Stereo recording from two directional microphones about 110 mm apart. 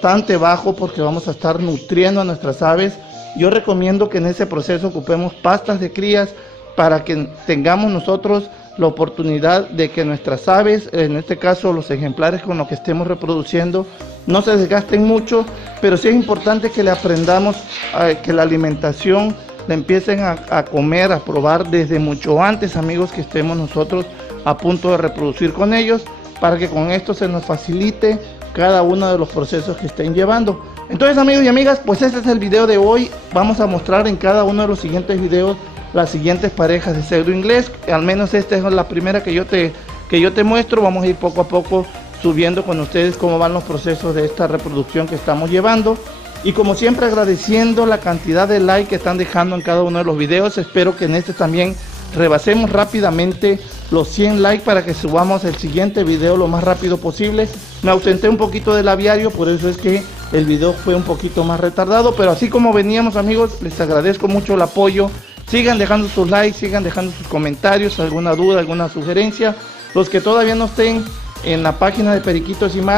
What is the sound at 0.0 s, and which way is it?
Speech, 25° left (ahead or behind).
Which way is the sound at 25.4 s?
25° left (ahead or behind).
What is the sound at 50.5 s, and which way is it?
Speech, 30° left (ahead or behind).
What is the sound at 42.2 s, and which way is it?
Speech, 15° left (ahead or behind).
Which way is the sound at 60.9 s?
60° left (ahead or behind).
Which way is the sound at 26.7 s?
35° left (ahead or behind).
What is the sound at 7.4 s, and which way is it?
Speech, 25° left (ahead or behind).